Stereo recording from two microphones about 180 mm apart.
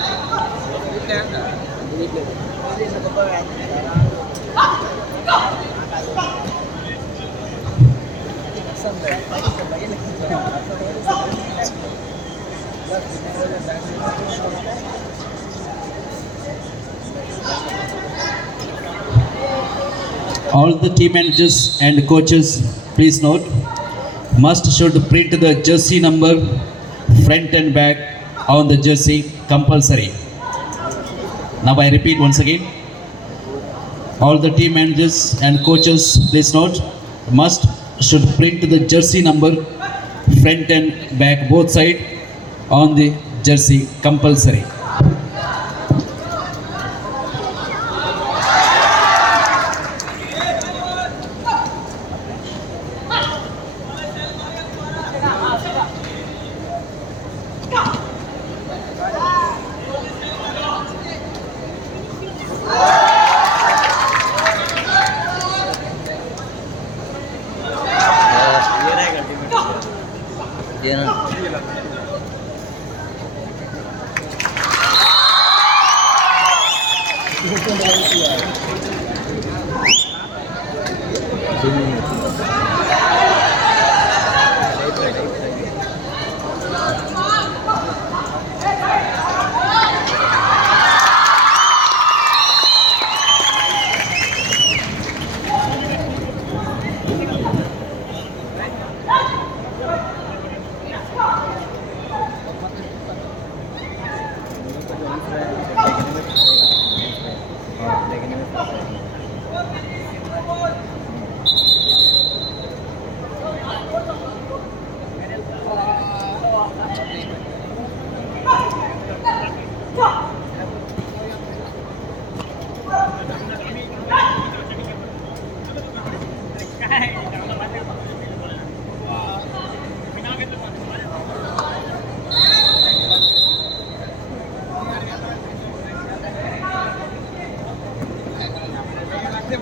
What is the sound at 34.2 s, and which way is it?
A man's voice, 25° right (ahead or behind).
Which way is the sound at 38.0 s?
25° right (ahead or behind).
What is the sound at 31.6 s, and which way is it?
A man's voice, 25° right (ahead or behind).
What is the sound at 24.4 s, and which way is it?
A man's voice, 25° right (ahead or behind).